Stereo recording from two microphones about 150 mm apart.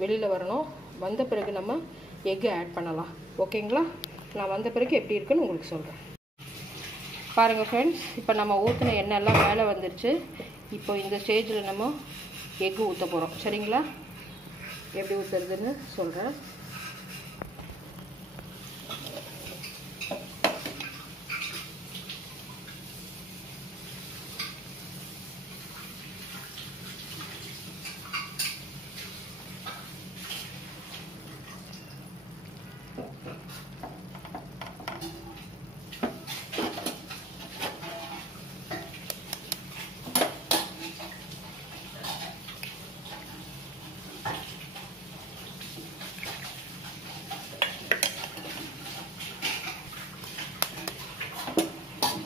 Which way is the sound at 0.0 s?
5° right (ahead or behind).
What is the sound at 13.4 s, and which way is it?
A woman's voice, 10° right (ahead or behind).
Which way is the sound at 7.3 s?
10° right (ahead or behind).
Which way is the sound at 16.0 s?
40° right (ahead or behind).